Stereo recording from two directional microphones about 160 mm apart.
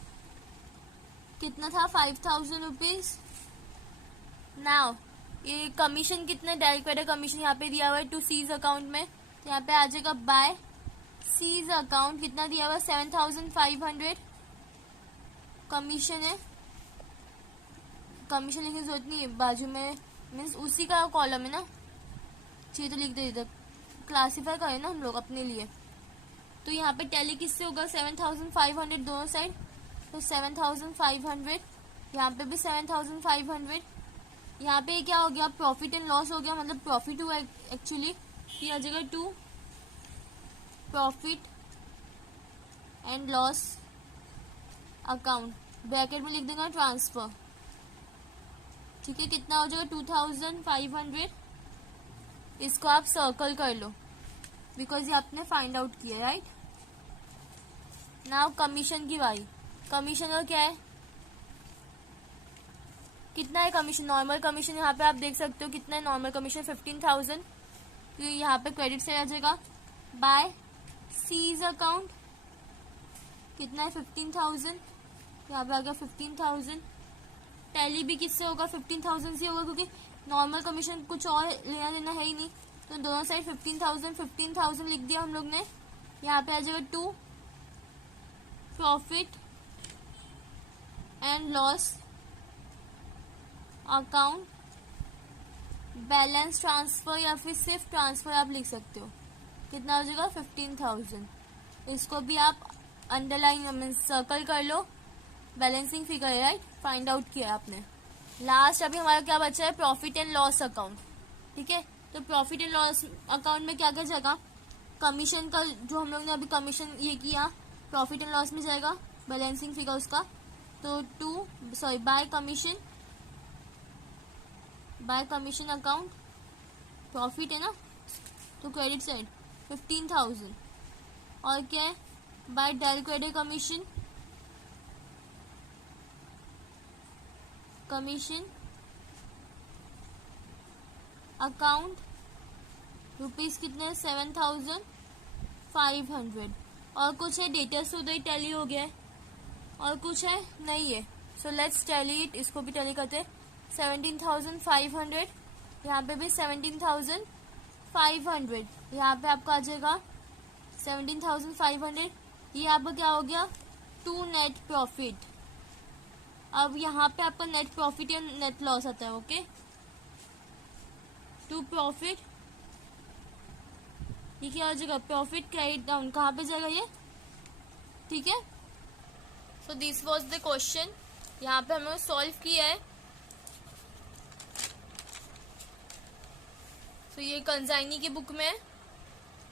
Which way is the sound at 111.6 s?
20° right (ahead or behind).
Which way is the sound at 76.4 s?
35° right (ahead or behind).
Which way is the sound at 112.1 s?
35° right (ahead or behind).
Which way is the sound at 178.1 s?
20° right (ahead or behind).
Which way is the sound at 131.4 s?
25° right (ahead or behind).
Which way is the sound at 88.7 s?
35° right (ahead or behind).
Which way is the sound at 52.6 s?
10° right (ahead or behind).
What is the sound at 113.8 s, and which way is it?
A woman's voice, 20° right (ahead or behind).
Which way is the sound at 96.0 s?
20° right (ahead or behind).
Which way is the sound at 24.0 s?
10° right (ahead or behind).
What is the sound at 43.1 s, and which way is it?
A woman's voice, 20° right (ahead or behind).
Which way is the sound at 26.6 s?
30° right (ahead or behind).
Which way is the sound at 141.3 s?
30° right (ahead or behind).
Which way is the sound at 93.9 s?
25° right (ahead or behind).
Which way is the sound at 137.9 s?
25° right (ahead or behind).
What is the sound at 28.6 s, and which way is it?
A woman's voice, 20° right (ahead or behind).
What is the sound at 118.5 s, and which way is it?
A woman's voice, 20° right (ahead or behind).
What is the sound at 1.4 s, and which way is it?
A woman's voice, 20° right (ahead or behind).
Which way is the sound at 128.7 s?
25° right (ahead or behind).